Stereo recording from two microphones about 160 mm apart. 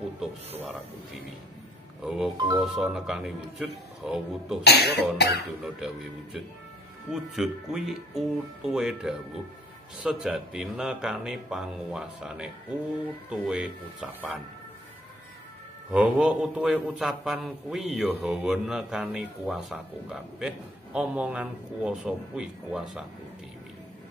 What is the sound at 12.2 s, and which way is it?
A man's voice, 5° right (ahead or behind).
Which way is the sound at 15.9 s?
5° right (ahead or behind).